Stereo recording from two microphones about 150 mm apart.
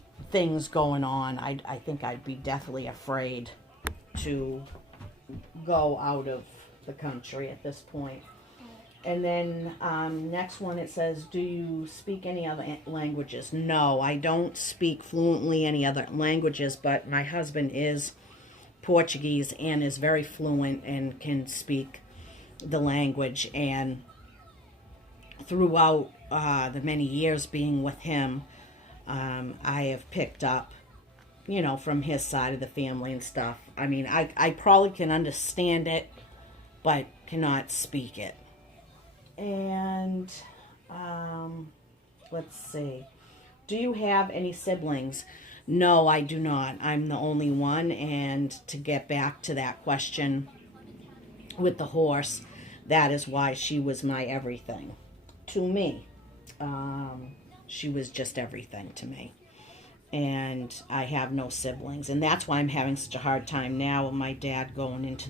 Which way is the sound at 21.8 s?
55° left (ahead or behind).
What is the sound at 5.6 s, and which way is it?
Speech, 60° left (ahead or behind).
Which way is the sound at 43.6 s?
55° left (ahead or behind).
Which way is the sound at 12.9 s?
50° left (ahead or behind).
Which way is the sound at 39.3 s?
55° left (ahead or behind).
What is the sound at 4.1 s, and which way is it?
Speech, 60° left (ahead or behind).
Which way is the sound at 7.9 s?
45° left (ahead or behind).